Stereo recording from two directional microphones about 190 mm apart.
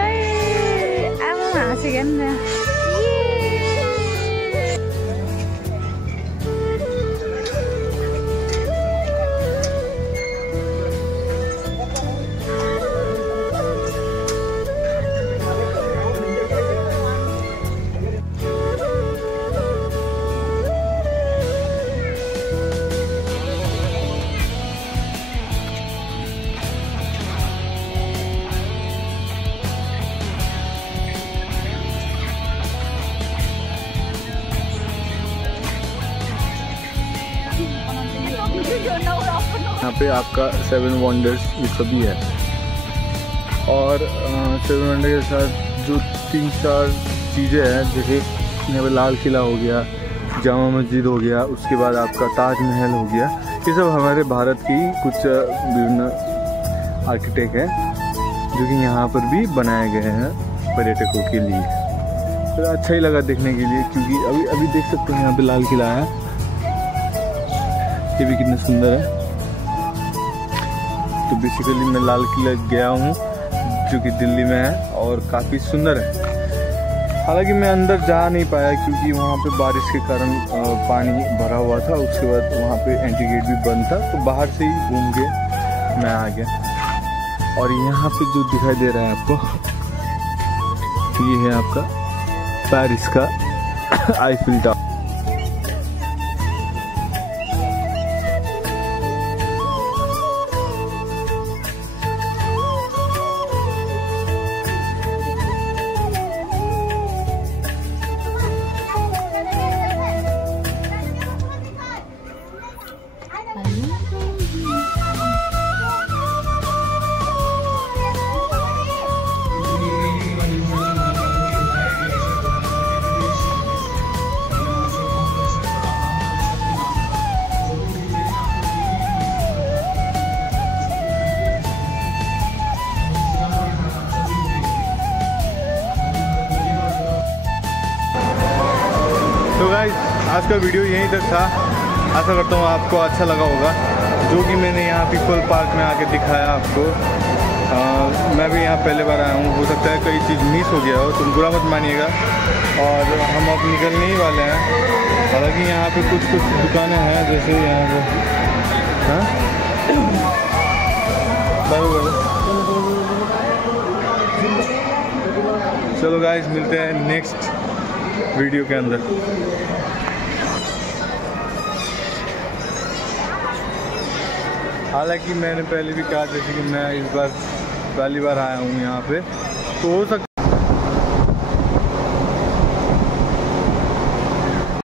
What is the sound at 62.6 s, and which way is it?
Speech, 10° right (ahead or behind).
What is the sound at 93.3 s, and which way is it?
Music, centre (ahead or behind).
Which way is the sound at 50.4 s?
20° right (ahead or behind).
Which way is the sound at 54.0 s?
15° right (ahead or behind).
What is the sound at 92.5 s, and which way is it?
Speech, 5° left (ahead or behind).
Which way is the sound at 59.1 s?
Centre (ahead or behind).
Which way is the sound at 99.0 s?
Centre (ahead or behind).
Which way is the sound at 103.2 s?
Centre (ahead or behind).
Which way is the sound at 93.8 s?
15° left (ahead or behind).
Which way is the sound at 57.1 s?
20° right (ahead or behind).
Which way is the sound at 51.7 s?
Centre (ahead or behind).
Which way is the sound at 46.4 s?
5° right (ahead or behind).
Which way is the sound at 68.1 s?
5° right (ahead or behind).